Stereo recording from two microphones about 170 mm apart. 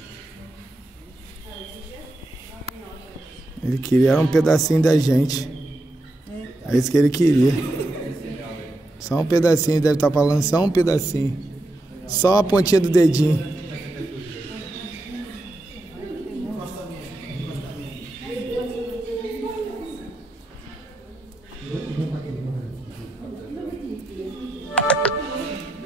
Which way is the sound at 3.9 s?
Centre (ahead or behind).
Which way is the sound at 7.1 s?
20° left (ahead or behind).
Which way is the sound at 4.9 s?
20° left (ahead or behind).